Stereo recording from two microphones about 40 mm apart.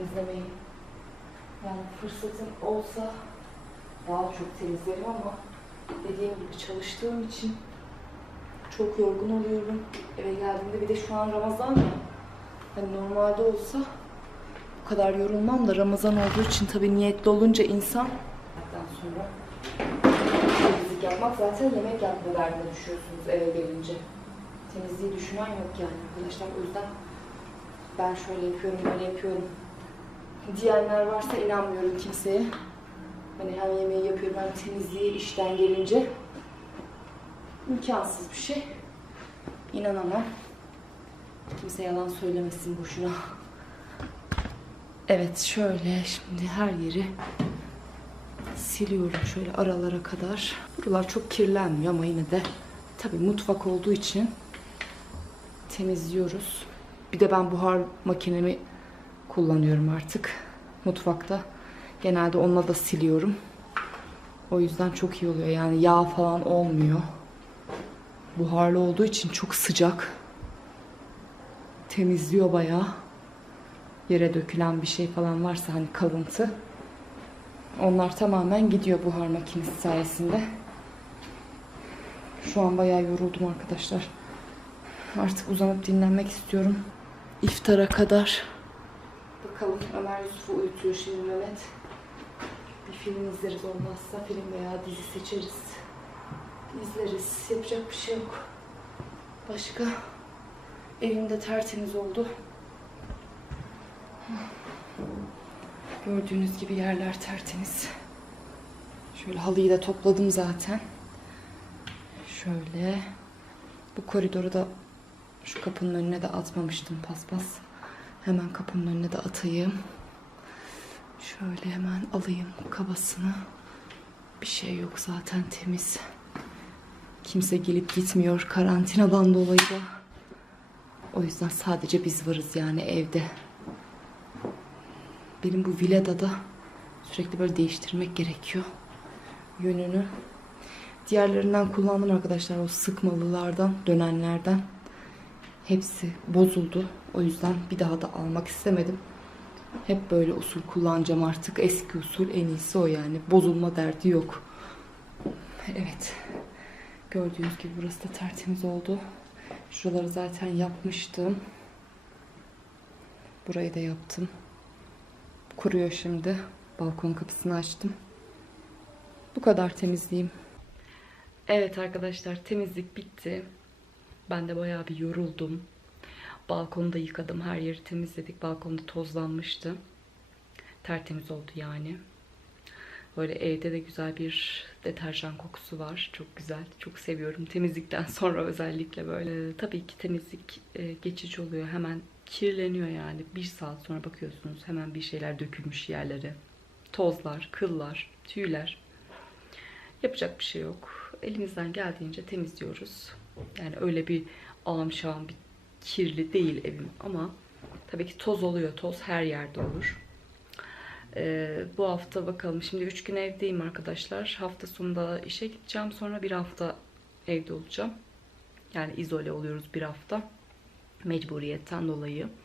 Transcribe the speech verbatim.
Temizlemeyi, yani fırsatım olsa daha çok temizlerim ama dediğim gibi çalıştığım için çok yorgun oluyorum. Eve geldiğimde bir de şu an Ramazan ya, hani normalde olsa bu kadar yorulmam da Ramazan olduğu için tabii niyetli olunca insan sonra temizlik yapmak, zaten yemek yapma derdine düşüyorsunuz eve gelince. Temizliği düşünen yok yani arkadaşlar. O yüzden ben şöyle yapıyorum, böyle yapıyorum diyenler varsa inanmıyorum kimseye. Hani hem yemeği yapıyorum hem temizliği işten gelince imkansız bir şey. İnanamam. Kimse yalan söylemesin boşuna. Evet, şöyle şimdi her yeri siliyorum şöyle aralara kadar. Buralar çok kirlenmiyor ama yine de tabii mutfak olduğu için temizliyoruz. Bir de ben buhar makinemi kullanıyorum artık mutfakta. Genelde onunla da siliyorum. O yüzden çok iyi oluyor. Yani yağ falan olmuyor. Buharlı olduğu için çok sıcak. Temizliyor bayağı. Yere dökülen bir şey falan varsa hani kalıntı. Onlar tamamen gidiyor buhar makinesi sayesinde. Şu an bayağı yoruldum arkadaşlar. Artık uzanıp dinlenmek istiyorum. İftara kadar. Bakalım, Ömer Yusuf'u uyutuyor şimdi Mehmet. Bir film izleriz, olmazsa film veya dizi seçeriz. İzleriz. Yapacak bir şey yok. Başka? Evim de tertemiz oldu. Gördüğünüz gibi yerler tertemiz. Şöyle halıyı da topladım zaten. Şöyle. Bu koridoru da şu kapının önüne de atmamıştım paspas. Hemen kapının önüne de atayım. Şöyle hemen alayım kabasını. Bir şey yok zaten, temiz. Kimse gelip gitmiyor karantinadan dolayı da. O yüzden sadece biz varız yani evde. Benim bu villada da sürekli böyle değiştirmek gerekiyor yönünü. Diğerlerinden kullandım arkadaşlar, o sıkmalılardan, dönenlerden. Hepsi bozuldu. O yüzden bir daha da almak istemedim. Hep böyle usul kullanacağım artık. Eski usul en iyisi o yani. Bozulma derdi yok. Evet. Gördüğünüz gibi burası da tertemiz oldu. Şuraları zaten yapmıştım. Burayı da yaptım. Kuruyor şimdi. Balkon kapısını açtım. Bu kadar temizliğim. Evet arkadaşlar, temizlik bitti. Ben de bayağı bir yoruldum. Balkonu da yıkadım. Her yeri temizledik. Balkonda tozlanmıştı. Tertemiz oldu yani. Böyle evde de güzel bir deterjan kokusu var. Çok güzel. Çok seviyorum. Temizlikten sonra özellikle böyle. Tabii ki temizlik geçici oluyor. Hemen kirleniyor yani. Bir saat sonra bakıyorsunuz hemen bir şeyler dökülmüş yerlere. Tozlar, kıllar, tüyler. Yapacak bir şey yok. Elimizden geldiğince temizliyoruz. Yani öyle bir ağam şağım bir kirli değil evim ama tabii ki toz oluyor. Toz her yerde olur. Ee, bu hafta bakalım. Şimdi üç gün evdeyim arkadaşlar. Hafta sonunda işe gideceğim. Sonra bir hafta evde olacağım. Yani izole oluyoruz bir hafta. Mecburiyetten dolayı.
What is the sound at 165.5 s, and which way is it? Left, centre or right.
Speech, right.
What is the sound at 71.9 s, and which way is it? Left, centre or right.
A woman's voice, centre.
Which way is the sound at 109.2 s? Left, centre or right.
Centre.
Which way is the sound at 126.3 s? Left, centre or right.
Centre.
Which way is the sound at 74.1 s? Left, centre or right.
Centre.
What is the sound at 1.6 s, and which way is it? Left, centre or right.
Speech, centre.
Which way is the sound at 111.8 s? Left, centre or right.
Centre.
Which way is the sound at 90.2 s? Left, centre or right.
Centre.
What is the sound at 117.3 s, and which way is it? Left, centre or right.
Whispering, centre.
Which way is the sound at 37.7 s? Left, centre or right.
Centre.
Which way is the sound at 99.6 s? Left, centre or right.
Centre.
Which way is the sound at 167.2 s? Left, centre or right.
Right.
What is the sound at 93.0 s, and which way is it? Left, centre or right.
A woman's voice, centre.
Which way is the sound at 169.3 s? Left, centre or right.
Centre.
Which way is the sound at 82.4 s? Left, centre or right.
Right.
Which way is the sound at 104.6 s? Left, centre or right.
Centre.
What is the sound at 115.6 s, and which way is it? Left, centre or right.
Speech, centre.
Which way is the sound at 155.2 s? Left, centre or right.
Centre.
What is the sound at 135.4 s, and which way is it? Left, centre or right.
Speech, centre.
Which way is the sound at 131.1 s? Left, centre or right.
Centre.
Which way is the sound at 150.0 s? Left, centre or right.
Centre.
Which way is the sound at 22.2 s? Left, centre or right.
Centre.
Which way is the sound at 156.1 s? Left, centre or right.
Centre.